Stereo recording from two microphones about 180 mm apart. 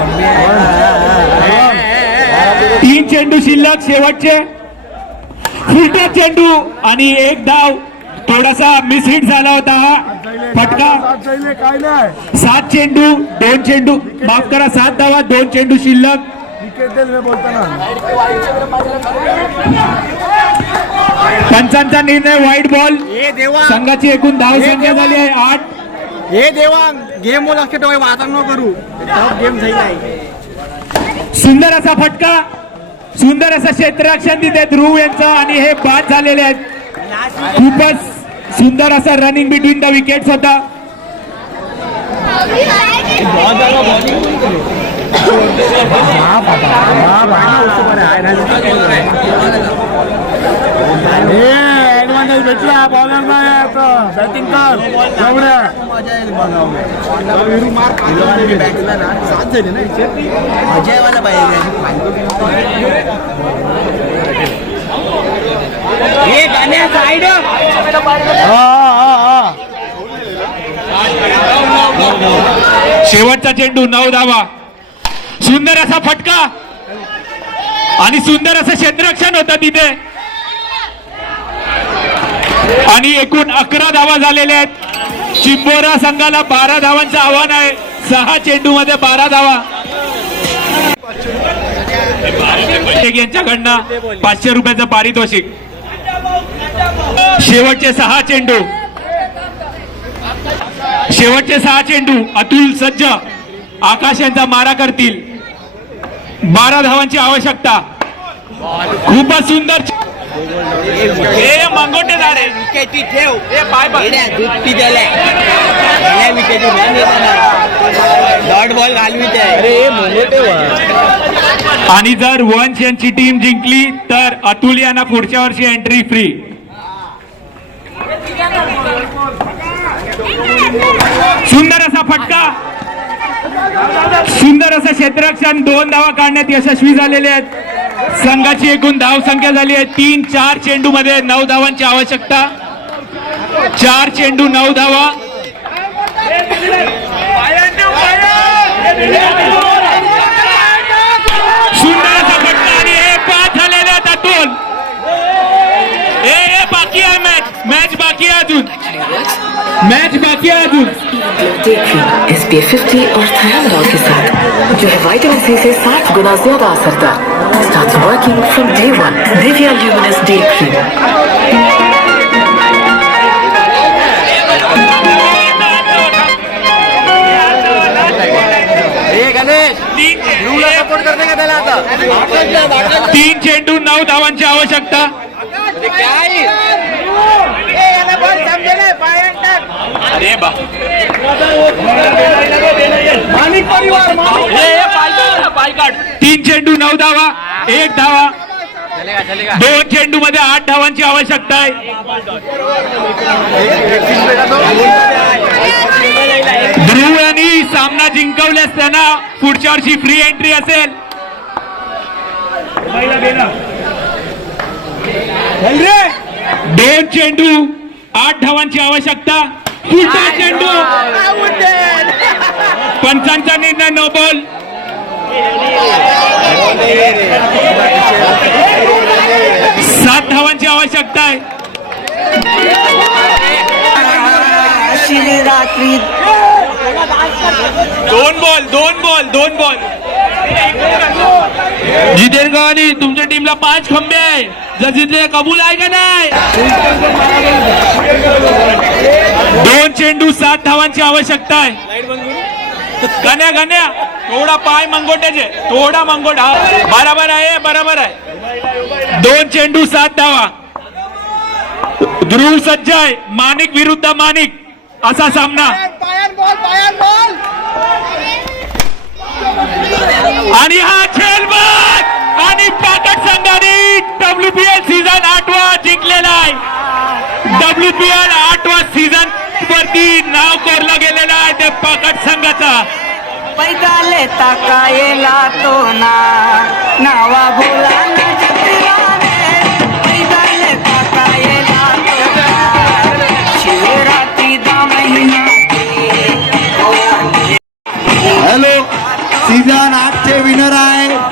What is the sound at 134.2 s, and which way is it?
A man's voice, 50° left (ahead or behind).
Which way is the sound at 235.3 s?
35° left (ahead or behind).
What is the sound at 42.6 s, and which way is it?
A man's voice, 45° left (ahead or behind).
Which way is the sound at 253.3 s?
35° left (ahead or behind).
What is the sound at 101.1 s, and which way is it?
A man's voice, 45° left (ahead or behind).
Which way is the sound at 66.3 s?
70° left (ahead or behind).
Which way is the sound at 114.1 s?
75° left (ahead or behind).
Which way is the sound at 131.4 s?
50° left (ahead or behind).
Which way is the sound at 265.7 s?
70° left (ahead or behind).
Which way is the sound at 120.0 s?
45° right (ahead or behind).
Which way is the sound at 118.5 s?
60° left (ahead or behind).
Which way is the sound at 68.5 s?
70° left (ahead or behind).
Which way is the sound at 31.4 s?
50° left (ahead or behind).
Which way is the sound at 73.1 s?
35° left (ahead or behind).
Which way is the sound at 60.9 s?
90° left.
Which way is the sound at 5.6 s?
45° left (ahead or behind).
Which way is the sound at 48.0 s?
90° left.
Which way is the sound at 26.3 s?
85° left.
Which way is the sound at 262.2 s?
35° left (ahead or behind).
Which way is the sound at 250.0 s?
40° left (ahead or behind).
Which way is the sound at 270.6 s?
35° left (ahead or behind).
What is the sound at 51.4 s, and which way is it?
Speech, 90° left.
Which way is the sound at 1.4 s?
90° left.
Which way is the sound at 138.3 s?
45° left (ahead or behind).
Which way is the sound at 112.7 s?
65° left (ahead or behind).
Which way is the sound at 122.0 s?
45° left (ahead or behind).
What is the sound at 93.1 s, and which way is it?
A man's voice, 40° left (ahead or behind).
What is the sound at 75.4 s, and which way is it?
A man's voice, 35° left (ahead or behind).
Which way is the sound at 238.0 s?
40° left (ahead or behind).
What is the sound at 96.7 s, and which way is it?
A man's voice, 45° left (ahead or behind).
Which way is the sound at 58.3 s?
90° left.